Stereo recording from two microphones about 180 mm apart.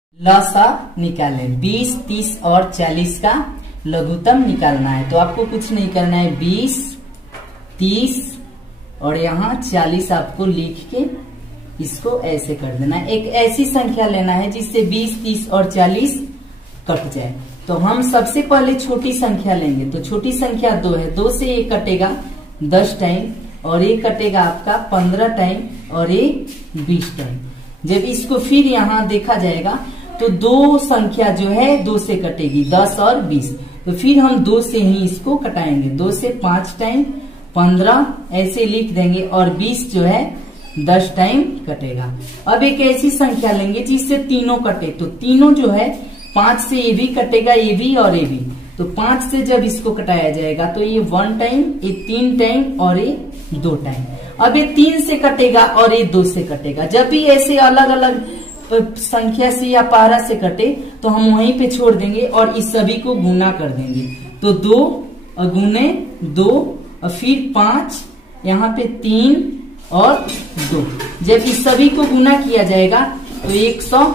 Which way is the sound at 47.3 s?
35° left (ahead or behind).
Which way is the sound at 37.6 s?
30° left (ahead or behind).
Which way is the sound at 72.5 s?
35° left (ahead or behind).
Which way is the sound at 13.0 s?
35° left (ahead or behind).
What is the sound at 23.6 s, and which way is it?
A woman's voice, 35° left (ahead or behind).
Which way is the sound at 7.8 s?
35° left (ahead or behind).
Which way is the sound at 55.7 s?
35° left (ahead or behind).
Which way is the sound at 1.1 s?
35° left (ahead or behind).